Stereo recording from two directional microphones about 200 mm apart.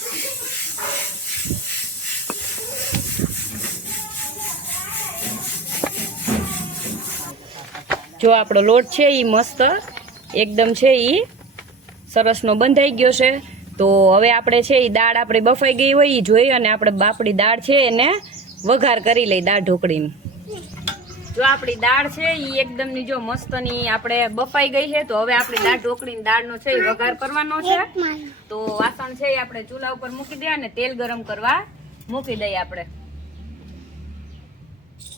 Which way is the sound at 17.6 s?
25° right (ahead or behind).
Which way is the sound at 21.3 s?
5° left (ahead or behind).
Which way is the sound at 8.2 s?
35° right (ahead or behind).